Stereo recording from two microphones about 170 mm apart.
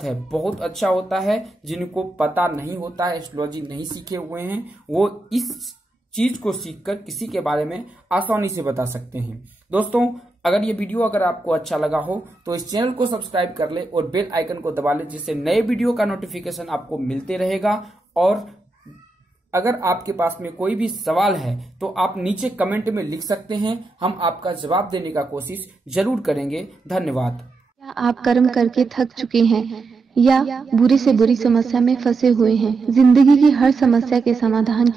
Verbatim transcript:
है बहुत अच्छा होता है। जिनको पता नहीं होता है, एस्ट्रोलॉजी नहीं सीखे हुए हैं, वो इस चीज को सीखकर किसी के बारे में आसानी से बता सकते हैं। दोस्तों, अगर ये वीडियो अगर आपको अच्छा लगा हो तो इस चैनल को सब्सक्राइब कर ले और बेल आइकन को दबा ले, जिससे नए वीडियो का नोटिफिकेशन आपको मिलते रहेगा। और अगर आपके पास में कोई भी सवाल है तो आप नीचे कमेंट में लिख सकते हैं, हम आपका जवाब देने का कोशिश जरूर करेंगे। धन्यवाद। क्या आप कर्म करके थक चुके हैं या बुरी से बुरी समस्या में फंसे हुए हैं? जिंदगी की हर समस्या के समाधान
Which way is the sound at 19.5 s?
20° right (ahead or behind).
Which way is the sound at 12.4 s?
20° right (ahead or behind).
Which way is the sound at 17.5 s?
Centre (ahead or behind).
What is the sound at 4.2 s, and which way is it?
Speech, 10° right (ahead or behind).